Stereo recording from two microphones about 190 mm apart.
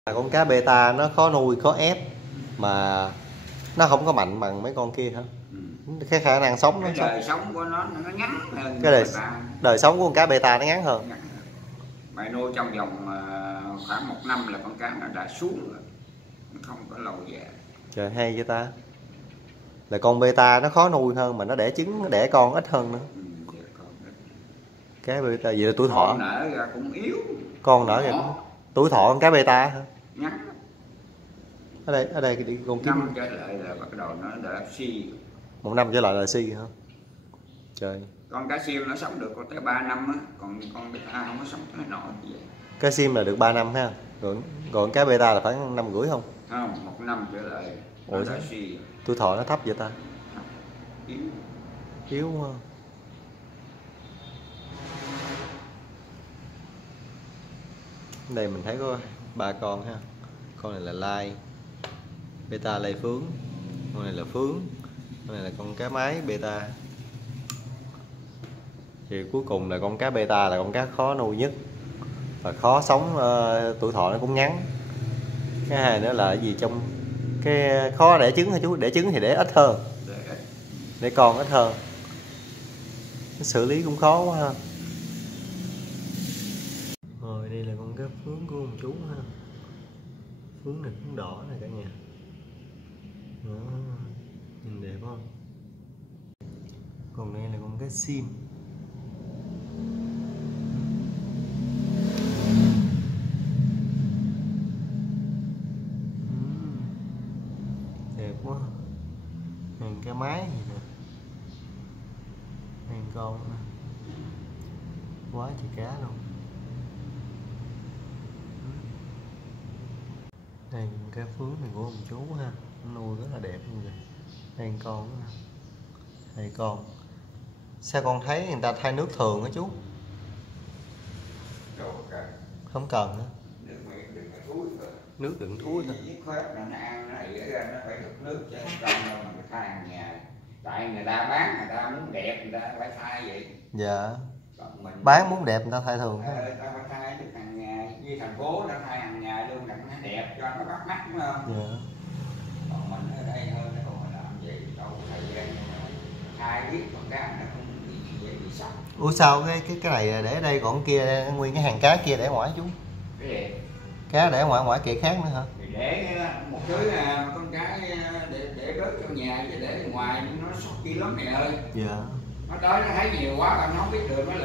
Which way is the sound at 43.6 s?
15° right (ahead or behind).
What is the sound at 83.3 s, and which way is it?
Speech, 15° right (ahead or behind).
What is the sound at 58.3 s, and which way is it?
A man's voice, 10° right (ahead or behind).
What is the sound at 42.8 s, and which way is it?
Speech, 15° right (ahead or behind).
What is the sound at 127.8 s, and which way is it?
Speech, 5° right (ahead or behind).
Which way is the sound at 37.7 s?
15° right (ahead or behind).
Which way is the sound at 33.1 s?
Centre (ahead or behind).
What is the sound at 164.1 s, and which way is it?
Speech, 10° right (ahead or behind).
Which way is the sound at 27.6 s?
15° right (ahead or behind).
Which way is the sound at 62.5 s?
Centre (ahead or behind).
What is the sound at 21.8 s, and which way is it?
Speech, 15° right (ahead or behind).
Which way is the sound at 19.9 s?
20° right (ahead or behind).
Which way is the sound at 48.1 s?
15° right (ahead or behind).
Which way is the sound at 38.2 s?
Centre (ahead or behind).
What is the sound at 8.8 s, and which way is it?
Speech, 15° right (ahead or behind).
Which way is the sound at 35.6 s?
15° right (ahead or behind).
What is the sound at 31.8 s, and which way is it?
A man's voice, 20° right (ahead or behind).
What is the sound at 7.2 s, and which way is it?
Speech, 5° right (ahead or behind).